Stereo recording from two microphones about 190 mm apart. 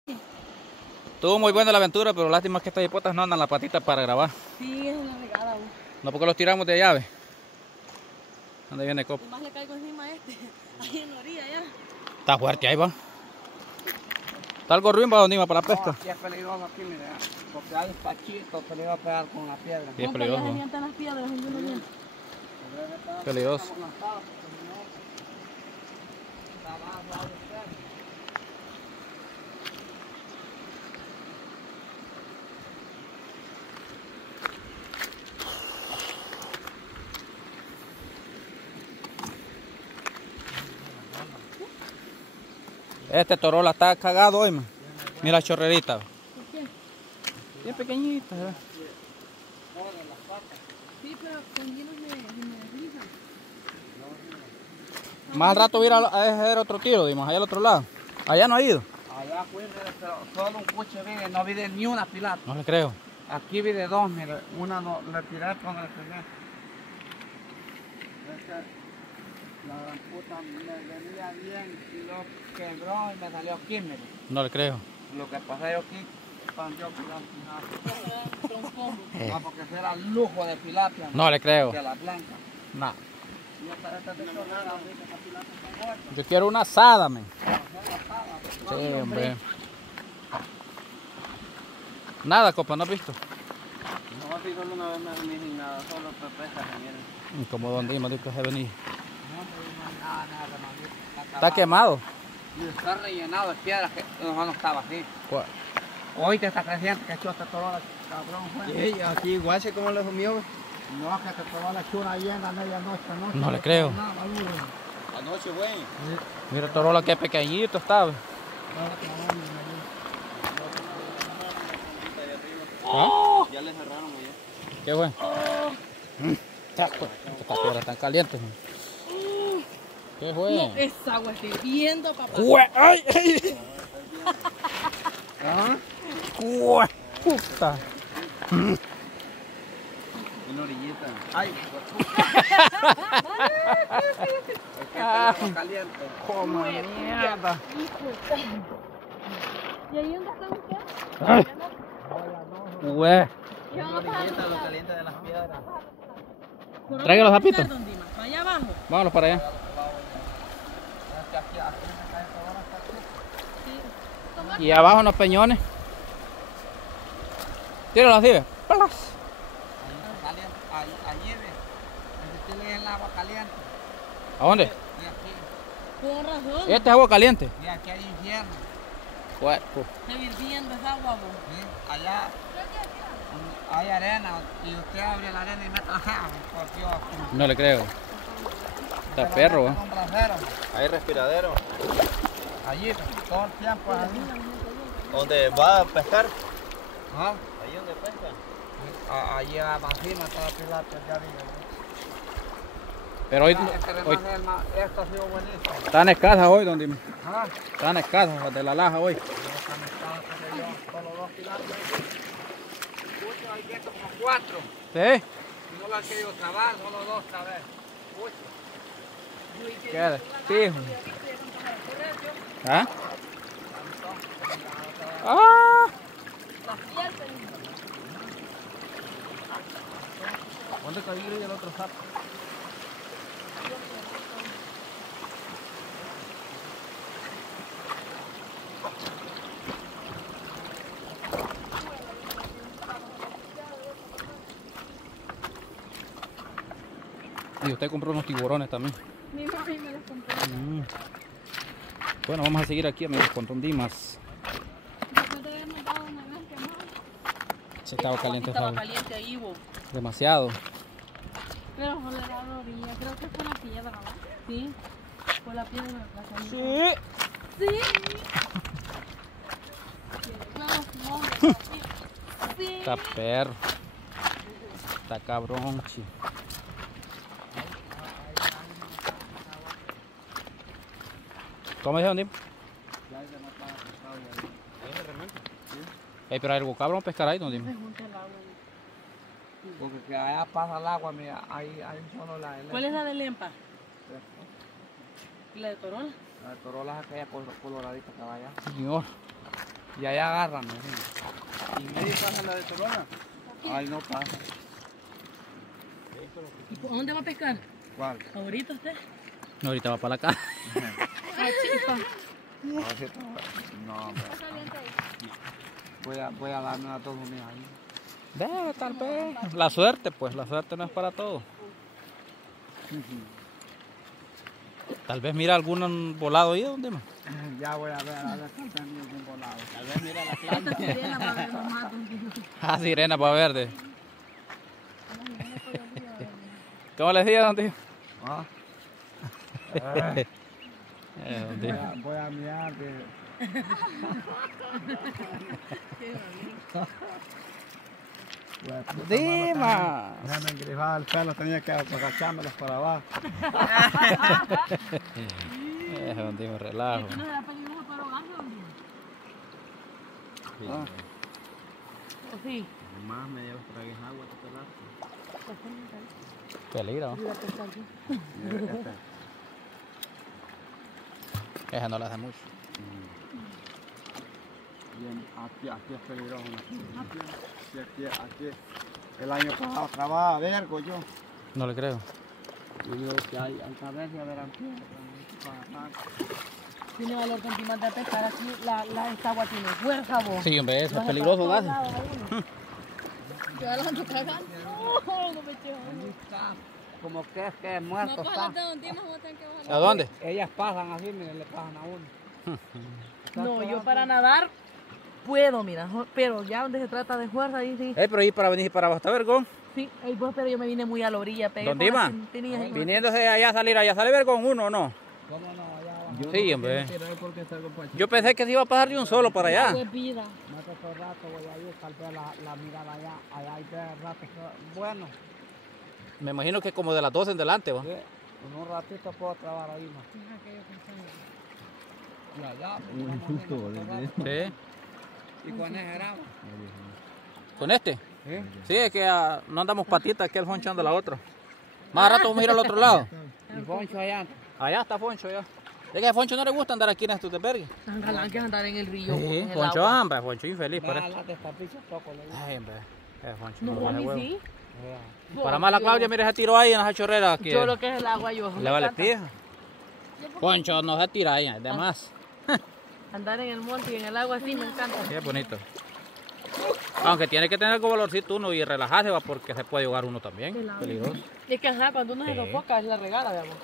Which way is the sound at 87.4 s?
50° right (ahead or behind).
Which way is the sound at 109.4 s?
60° left (ahead or behind).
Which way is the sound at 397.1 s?
15° right (ahead or behind).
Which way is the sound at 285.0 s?
20° left (ahead or behind).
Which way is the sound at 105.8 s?
15° left (ahead or behind).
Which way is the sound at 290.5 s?
10° right (ahead or behind).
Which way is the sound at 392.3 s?
10° left (ahead or behind).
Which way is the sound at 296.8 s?
5° left (ahead or behind).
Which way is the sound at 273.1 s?
5° left (ahead or behind).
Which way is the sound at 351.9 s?
35° left (ahead or behind).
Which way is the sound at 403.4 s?
60° left (ahead or behind).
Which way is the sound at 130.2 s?
30° left (ahead or behind).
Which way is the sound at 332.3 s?
5° left (ahead or behind).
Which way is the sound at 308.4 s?
40° left (ahead or behind).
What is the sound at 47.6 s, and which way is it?
Speech, 10° left (ahead or behind).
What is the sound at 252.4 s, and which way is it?
Speech, 5° right (ahead or behind).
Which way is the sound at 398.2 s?
60° left (ahead or behind).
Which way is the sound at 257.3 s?
10° left (ahead or behind).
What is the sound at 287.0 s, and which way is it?
Speech, 5° right (ahead or behind).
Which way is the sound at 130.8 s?
50° left (ahead or behind).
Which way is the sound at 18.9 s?
40° right (ahead or behind).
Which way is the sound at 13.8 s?
15° left (ahead or behind).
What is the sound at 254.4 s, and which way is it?
Vehicle, 5° left (ahead or behind).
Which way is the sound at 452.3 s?
15° right (ahead or behind).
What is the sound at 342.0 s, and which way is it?
Speech, 45° right (ahead or behind).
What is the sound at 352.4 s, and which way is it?
Speech, 20° left (ahead or behind).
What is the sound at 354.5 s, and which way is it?
Speech, centre (ahead or behind).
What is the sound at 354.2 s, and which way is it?
A man's voice, 15° left (ahead or behind).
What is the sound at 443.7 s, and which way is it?
Speech, 10° right (ahead or behind).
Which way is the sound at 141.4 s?
5° left (ahead or behind).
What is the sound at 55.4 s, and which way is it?
Speech, 20° left (ahead or behind).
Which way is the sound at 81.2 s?
5° left (ahead or behind).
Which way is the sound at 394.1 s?
20° left (ahead or behind).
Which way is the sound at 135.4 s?
55° left (ahead or behind).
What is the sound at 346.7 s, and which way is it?
Speech, 50° right (ahead or behind).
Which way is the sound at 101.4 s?
15° left (ahead or behind).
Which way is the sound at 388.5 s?
15° left (ahead or behind).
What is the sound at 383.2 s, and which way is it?
Speech, 20° right (ahead or behind).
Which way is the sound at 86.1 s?
20° left (ahead or behind).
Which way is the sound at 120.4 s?
15° left (ahead or behind).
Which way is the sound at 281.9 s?
10° left (ahead or behind).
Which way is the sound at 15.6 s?
15° left (ahead or behind).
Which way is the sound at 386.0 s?
10° left (ahead or behind).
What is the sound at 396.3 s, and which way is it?
Speech, 60° right (ahead or behind).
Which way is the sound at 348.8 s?
15° right (ahead or behind).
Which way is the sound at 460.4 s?
35° left (ahead or behind).